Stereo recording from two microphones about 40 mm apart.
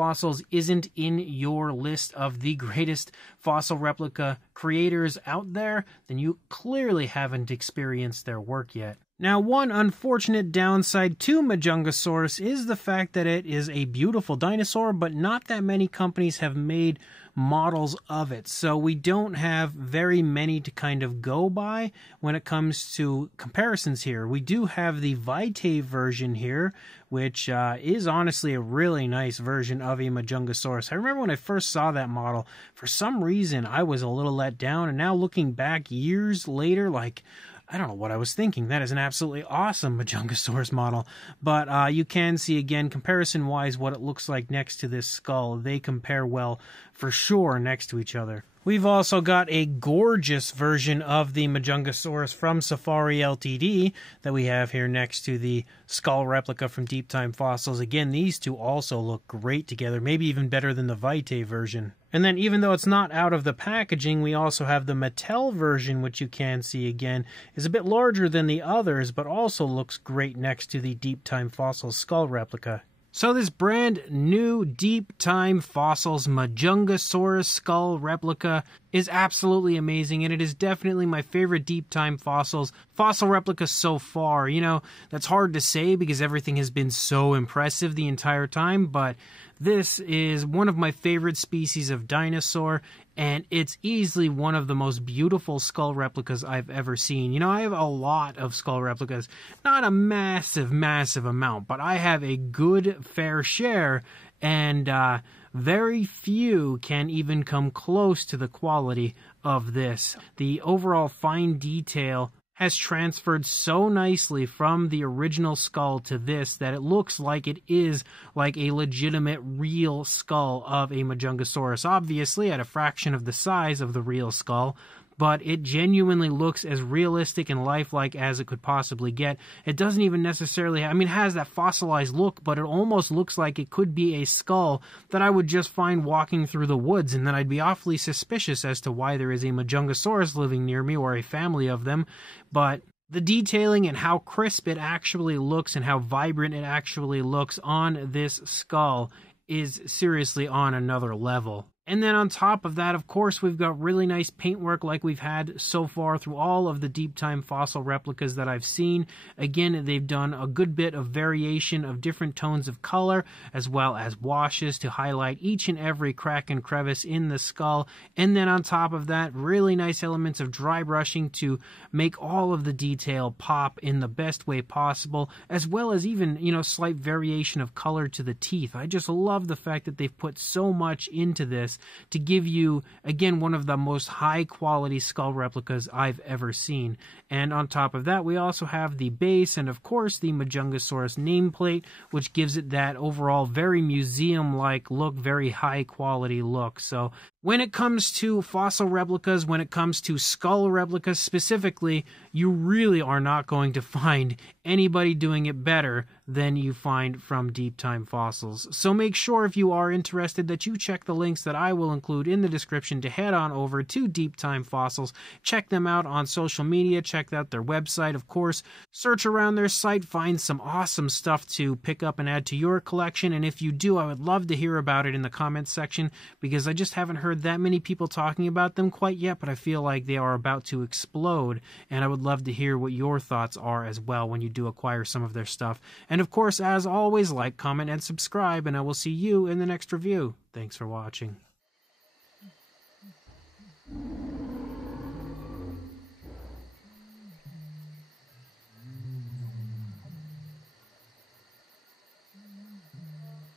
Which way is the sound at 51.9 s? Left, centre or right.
Left.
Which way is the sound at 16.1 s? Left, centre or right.
Centre.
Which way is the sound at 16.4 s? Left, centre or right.
Right.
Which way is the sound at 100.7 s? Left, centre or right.
Centre.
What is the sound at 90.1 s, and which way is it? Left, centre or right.
Speech, right.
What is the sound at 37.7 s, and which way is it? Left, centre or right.
Speech, centre.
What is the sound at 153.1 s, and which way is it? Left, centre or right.
Speech, right.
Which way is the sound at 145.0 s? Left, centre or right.
Right.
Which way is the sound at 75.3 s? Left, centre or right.
Centre.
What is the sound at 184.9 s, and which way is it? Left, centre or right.
Speech, right.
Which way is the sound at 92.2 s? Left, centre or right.
Centre.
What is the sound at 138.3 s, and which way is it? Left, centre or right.
Speech, centre.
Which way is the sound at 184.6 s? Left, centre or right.
Right.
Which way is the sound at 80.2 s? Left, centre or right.
Centre.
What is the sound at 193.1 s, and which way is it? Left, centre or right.
Speech, right.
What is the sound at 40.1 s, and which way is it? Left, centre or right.
Speech, right.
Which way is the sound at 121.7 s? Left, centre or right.
Centre.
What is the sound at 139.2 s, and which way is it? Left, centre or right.
Speech, right.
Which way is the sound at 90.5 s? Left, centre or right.
Centre.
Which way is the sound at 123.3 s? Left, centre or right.
Right.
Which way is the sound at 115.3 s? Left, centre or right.
Right.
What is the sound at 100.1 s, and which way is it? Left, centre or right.
Speech, right.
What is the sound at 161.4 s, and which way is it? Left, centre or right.
Speech, right.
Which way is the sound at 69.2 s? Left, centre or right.
Left.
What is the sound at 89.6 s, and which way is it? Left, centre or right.
Speech, right.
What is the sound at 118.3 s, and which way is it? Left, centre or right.
Speech, right.